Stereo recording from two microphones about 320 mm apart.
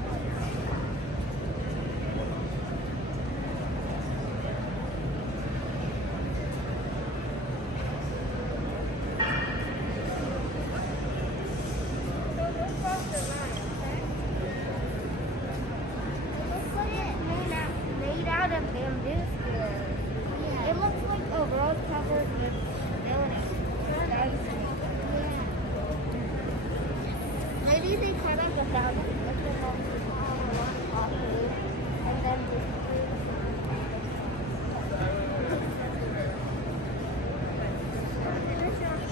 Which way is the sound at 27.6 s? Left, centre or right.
Right.